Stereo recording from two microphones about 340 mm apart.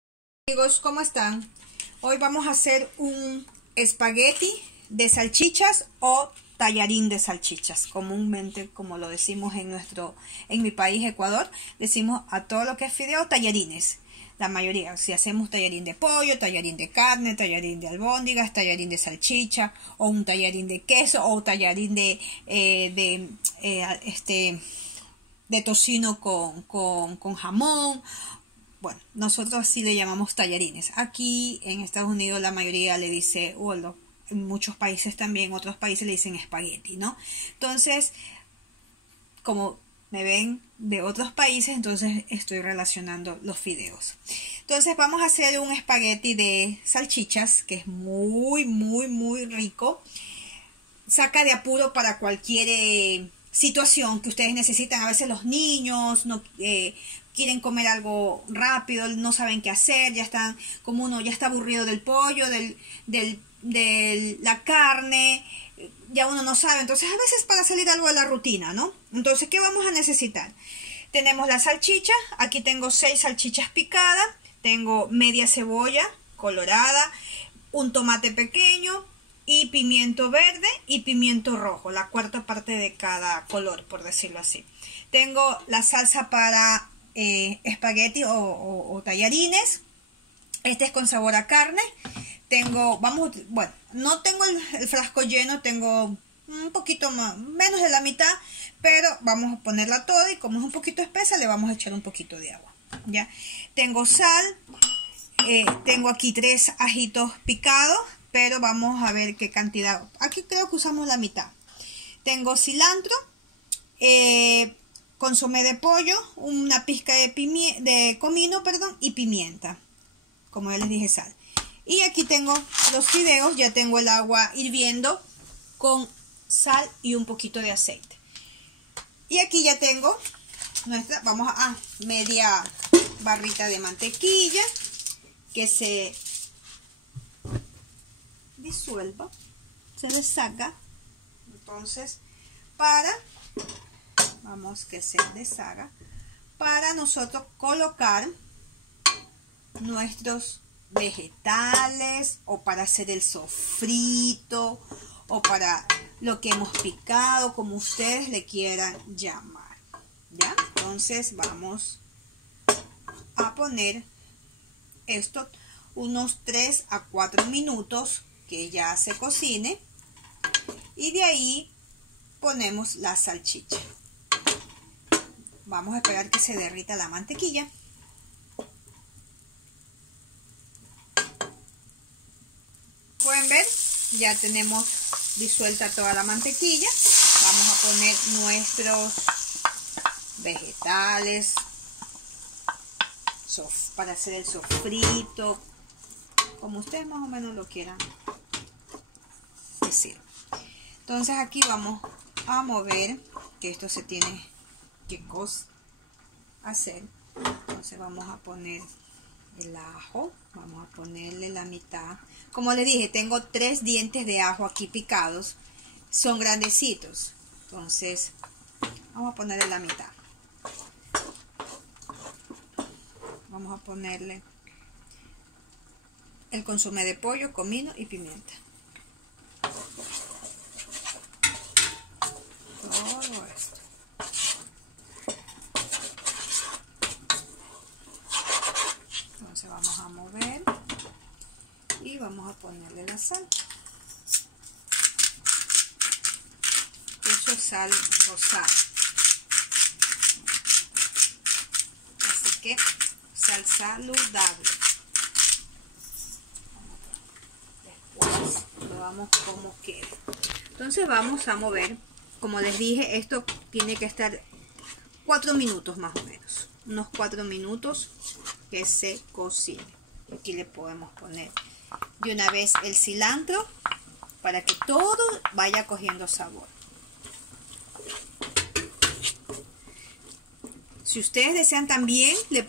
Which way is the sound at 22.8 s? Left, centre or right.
Right.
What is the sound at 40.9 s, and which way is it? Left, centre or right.
Speech, centre.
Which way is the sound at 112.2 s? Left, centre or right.
Right.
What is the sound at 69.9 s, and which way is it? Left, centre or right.
A woman's voice, right.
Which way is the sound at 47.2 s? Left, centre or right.
Right.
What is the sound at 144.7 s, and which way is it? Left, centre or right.
Dishes, right.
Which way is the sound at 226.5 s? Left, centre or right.
Right.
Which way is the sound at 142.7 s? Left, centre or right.
Right.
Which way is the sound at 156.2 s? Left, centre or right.
Right.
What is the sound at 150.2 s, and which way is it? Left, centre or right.
Speech, right.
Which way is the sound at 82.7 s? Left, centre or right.
Right.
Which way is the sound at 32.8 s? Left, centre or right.
Centre.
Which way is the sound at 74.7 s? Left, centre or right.
Right.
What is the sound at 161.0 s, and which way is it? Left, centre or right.
Speech, right.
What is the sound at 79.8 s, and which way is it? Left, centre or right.
A man's voice, right.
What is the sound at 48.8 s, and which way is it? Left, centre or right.
A woman's voice, right.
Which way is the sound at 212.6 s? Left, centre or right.
Right.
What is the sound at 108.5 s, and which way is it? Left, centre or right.
Speech, right.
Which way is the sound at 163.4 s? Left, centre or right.
Right.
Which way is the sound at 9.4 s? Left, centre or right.
Centre.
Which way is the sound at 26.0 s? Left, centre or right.
Right.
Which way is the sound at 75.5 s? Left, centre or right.
Centre.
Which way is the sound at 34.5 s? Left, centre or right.
Centre.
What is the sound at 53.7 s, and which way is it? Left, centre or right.
A woman's voice, right.